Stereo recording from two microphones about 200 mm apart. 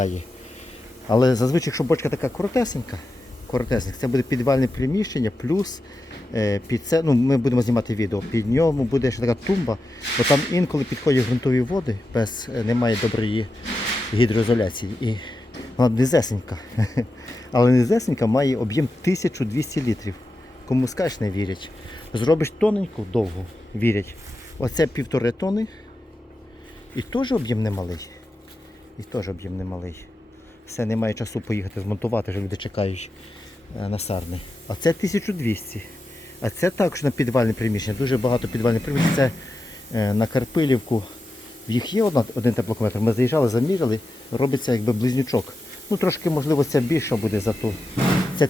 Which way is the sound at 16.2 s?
20° left (ahead or behind).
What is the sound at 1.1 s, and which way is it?
Speech, 20° left (ahead or behind).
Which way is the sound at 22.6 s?
5° left (ahead or behind).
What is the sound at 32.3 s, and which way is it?
Speech, 20° left (ahead or behind).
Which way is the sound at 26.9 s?
25° left (ahead or behind).